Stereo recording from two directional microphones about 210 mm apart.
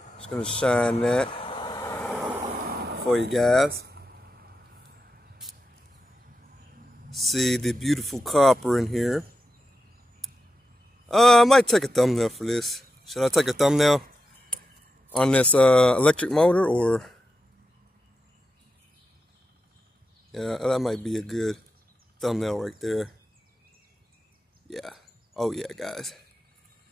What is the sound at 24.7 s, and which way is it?
Speech, centre (ahead or behind).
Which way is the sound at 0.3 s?
5° left (ahead or behind).